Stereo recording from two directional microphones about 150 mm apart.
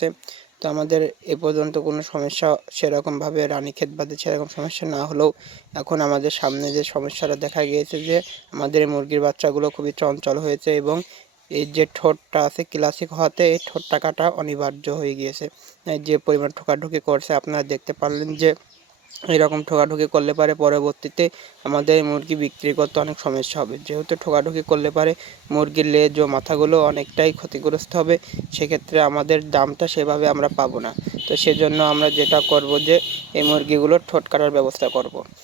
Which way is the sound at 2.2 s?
35° right (ahead or behind).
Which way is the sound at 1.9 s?
25° right (ahead or behind).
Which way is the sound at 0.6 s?
30° right (ahead or behind).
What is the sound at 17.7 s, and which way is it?
Speech, 35° right (ahead or behind).